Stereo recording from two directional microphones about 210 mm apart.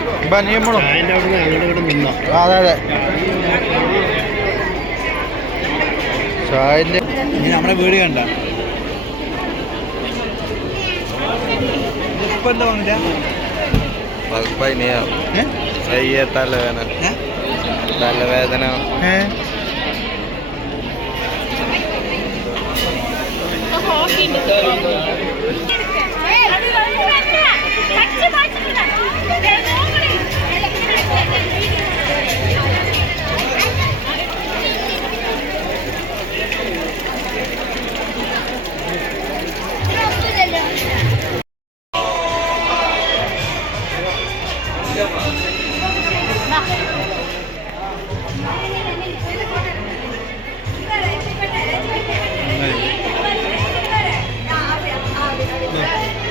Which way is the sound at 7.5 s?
45° left (ahead or behind).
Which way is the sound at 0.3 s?
5° left (ahead or behind).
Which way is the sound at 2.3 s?
10° right (ahead or behind).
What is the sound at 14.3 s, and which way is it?
Speech, 10° left (ahead or behind).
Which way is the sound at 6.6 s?
5° left (ahead or behind).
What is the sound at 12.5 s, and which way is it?
Speech, 30° left (ahead or behind).